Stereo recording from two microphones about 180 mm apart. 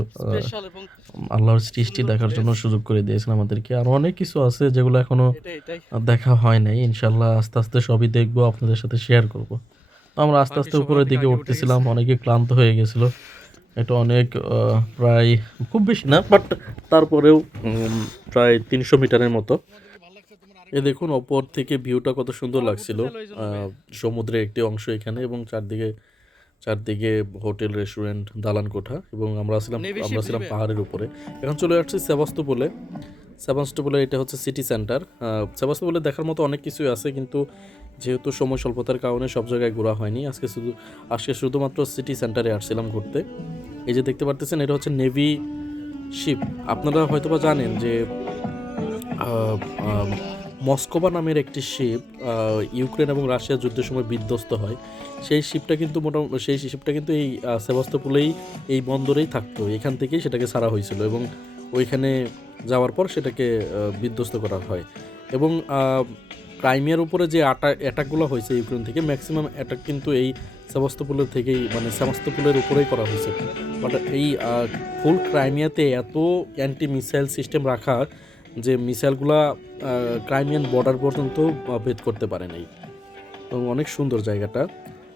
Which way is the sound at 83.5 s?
Centre (ahead or behind).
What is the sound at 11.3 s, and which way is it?
Speech, centre (ahead or behind).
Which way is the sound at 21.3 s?
5° left (ahead or behind).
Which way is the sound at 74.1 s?
Centre (ahead or behind).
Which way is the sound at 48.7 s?
10° right (ahead or behind).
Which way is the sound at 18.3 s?
10° left (ahead or behind).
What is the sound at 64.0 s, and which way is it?
Speech, centre (ahead or behind).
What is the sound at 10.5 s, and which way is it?
Speech, 20° right (ahead or behind).